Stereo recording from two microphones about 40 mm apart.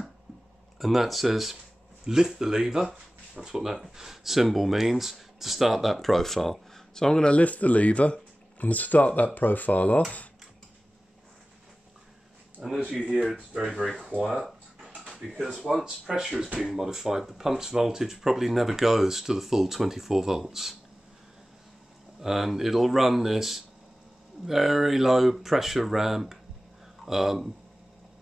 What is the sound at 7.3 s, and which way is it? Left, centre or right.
Speech, left.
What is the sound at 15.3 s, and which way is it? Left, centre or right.
Speech, centre.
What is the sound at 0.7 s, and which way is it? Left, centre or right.
Speech, centre.